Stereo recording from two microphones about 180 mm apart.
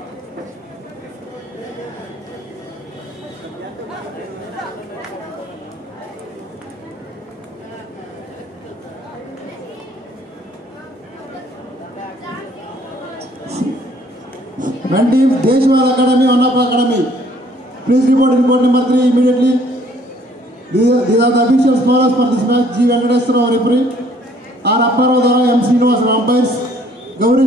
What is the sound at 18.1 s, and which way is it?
A man's voice, 55° right (ahead or behind).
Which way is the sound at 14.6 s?
55° right (ahead or behind).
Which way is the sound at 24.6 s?
65° right (ahead or behind).